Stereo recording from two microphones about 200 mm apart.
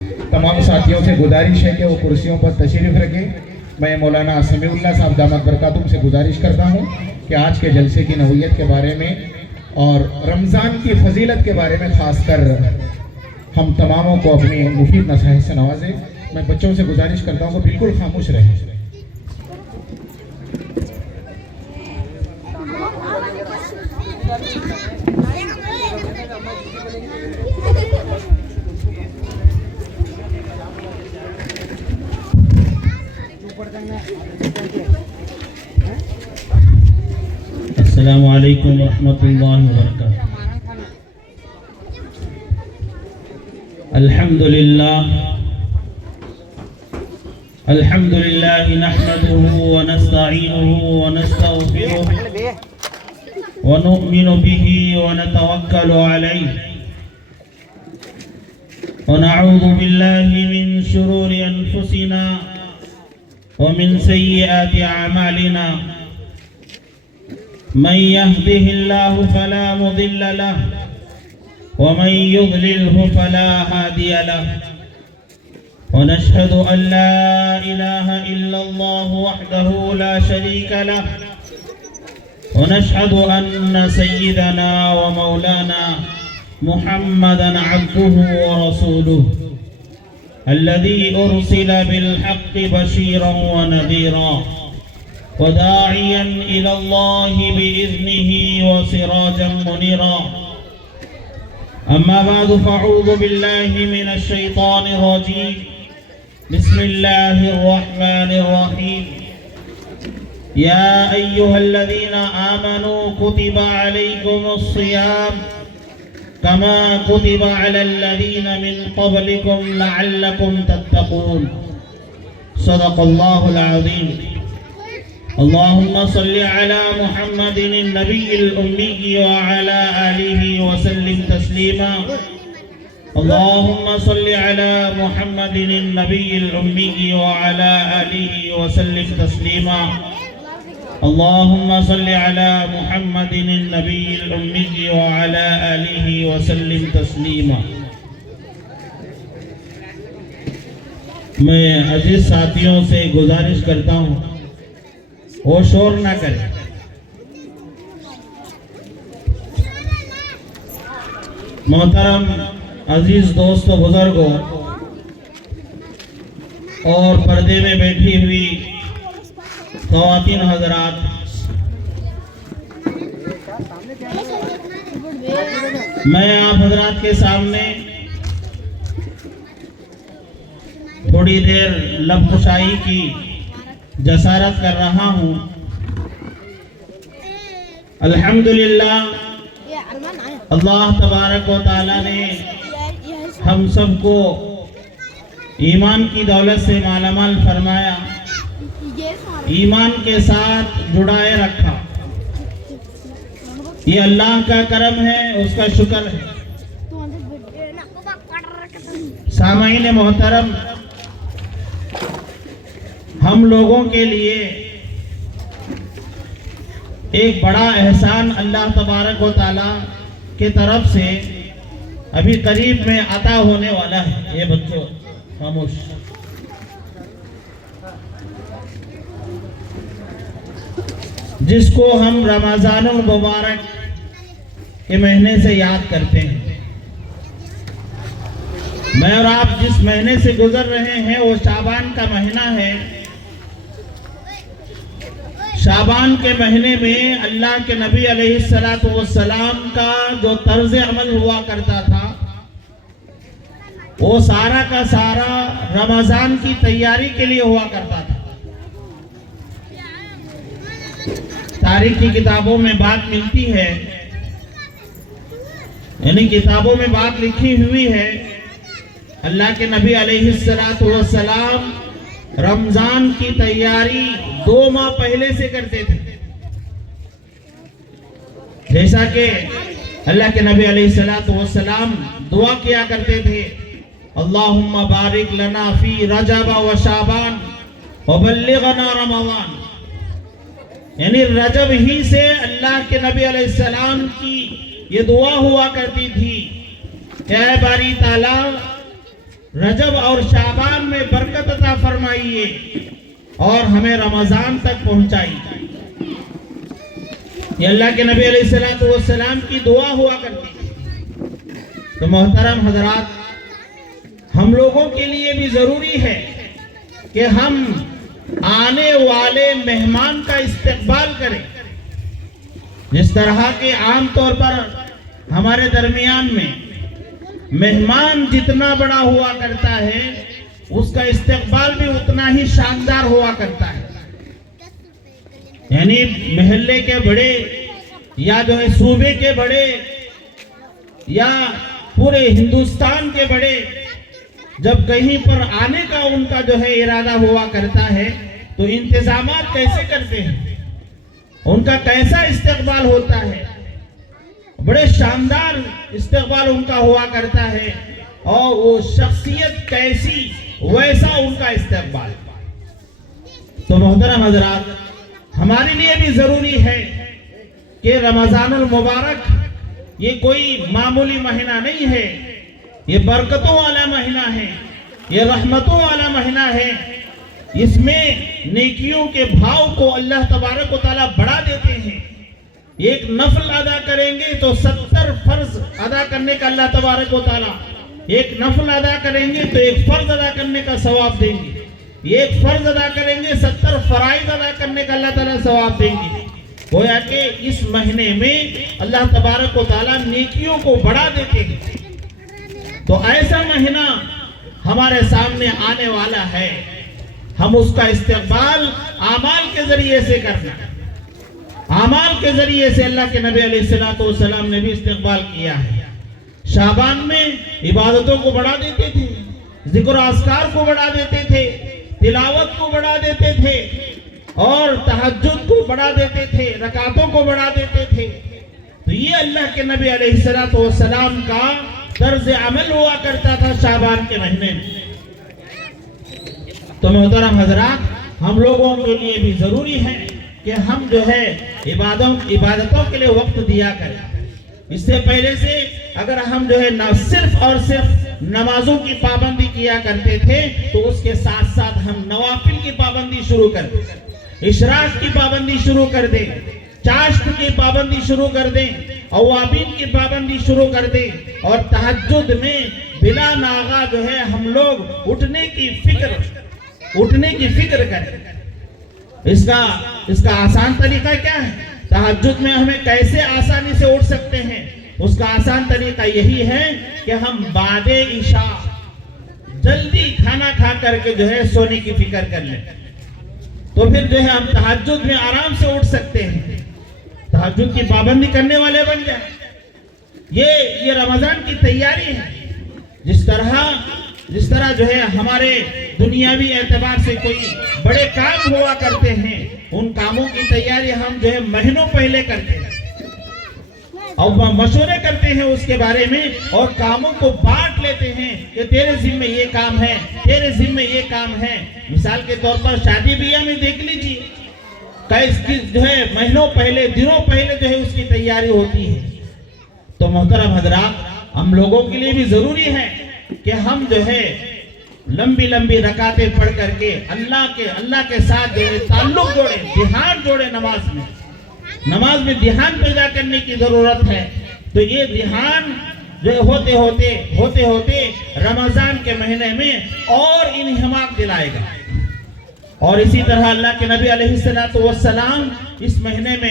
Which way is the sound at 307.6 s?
60° left (ahead or behind).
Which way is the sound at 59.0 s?
60° left (ahead or behind).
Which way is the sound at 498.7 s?
20° left (ahead or behind).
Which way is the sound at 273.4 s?
60° left (ahead or behind).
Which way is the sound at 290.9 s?
60° left (ahead or behind).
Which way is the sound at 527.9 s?
60° left (ahead or behind).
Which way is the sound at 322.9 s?
60° left (ahead or behind).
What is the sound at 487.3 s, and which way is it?
A man's voice, 60° left (ahead or behind).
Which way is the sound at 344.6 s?
60° left (ahead or behind).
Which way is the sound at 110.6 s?
60° left (ahead or behind).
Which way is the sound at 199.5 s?
60° left (ahead or behind).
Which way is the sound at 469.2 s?
60° left (ahead or behind).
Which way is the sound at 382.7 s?
60° left (ahead or behind).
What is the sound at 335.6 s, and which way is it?
A man's voice, 60° left (ahead or behind).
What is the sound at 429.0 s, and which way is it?
A man's voice, 60° left (ahead or behind).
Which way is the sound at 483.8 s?
60° left (ahead or behind).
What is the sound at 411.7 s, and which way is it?
A man's voice, 60° left (ahead or behind).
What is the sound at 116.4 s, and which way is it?
Mantra, 60° left (ahead or behind).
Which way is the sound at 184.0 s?
60° left (ahead or behind).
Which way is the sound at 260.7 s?
50° right (ahead or behind).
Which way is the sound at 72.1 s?
60° left (ahead or behind).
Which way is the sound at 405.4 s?
60° left (ahead or behind).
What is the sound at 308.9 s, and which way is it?
A man's voice, 55° left (ahead or behind).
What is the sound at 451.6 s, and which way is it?
A man's voice, 60° left (ahead or behind).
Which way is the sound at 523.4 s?
60° left (ahead or behind).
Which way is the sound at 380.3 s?
60° left (ahead or behind).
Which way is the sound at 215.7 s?
55° right (ahead or behind).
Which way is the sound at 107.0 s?
60° left (ahead or behind).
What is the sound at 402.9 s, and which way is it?
A man's voice, 60° left (ahead or behind).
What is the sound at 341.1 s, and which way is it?
A man's voice, 60° left (ahead or behind).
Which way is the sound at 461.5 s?
60° left (ahead or behind).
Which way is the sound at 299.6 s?
60° left (ahead or behind).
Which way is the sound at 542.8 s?
60° left (ahead or behind).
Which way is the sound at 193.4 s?
60° left (ahead or behind).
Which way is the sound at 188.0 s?
60° left (ahead or behind).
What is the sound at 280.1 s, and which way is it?
A man's voice, 60° left (ahead or behind).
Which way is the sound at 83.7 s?
60° left (ahead or behind).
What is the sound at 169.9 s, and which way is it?
A man's voice, 60° left (ahead or behind).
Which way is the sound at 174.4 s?
55° right (ahead or behind).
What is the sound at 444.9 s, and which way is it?
A man's voice, 60° left (ahead or behind).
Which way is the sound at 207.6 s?
50° left (ahead or behind).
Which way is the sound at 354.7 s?
60° left (ahead or behind).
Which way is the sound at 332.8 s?
60° left (ahead or behind).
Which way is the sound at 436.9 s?
60° left (ahead or behind).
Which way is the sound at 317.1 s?
60° left (ahead or behind).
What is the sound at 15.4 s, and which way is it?
Speech, 65° left (ahead or behind).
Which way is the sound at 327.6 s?
60° left (ahead or behind).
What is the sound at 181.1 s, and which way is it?
A man's voice, 60° left (ahead or behind).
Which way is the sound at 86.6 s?
60° left (ahead or behind).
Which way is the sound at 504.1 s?
55° left (ahead or behind).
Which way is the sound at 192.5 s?
30° left (ahead or behind).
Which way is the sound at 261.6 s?
60° left (ahead or behind).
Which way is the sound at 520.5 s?
60° left (ahead or behind).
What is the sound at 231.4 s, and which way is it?
A man's voice, 60° left (ahead or behind).